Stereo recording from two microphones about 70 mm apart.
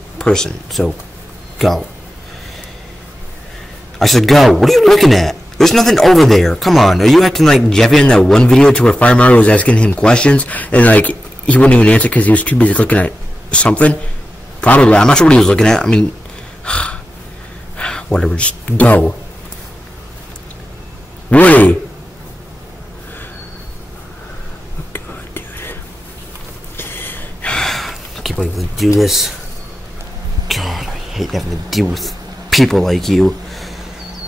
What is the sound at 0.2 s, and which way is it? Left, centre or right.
A man's voice, centre.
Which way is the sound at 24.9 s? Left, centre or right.
Left.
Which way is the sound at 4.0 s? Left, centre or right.
Centre.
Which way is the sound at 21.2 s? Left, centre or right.
Left.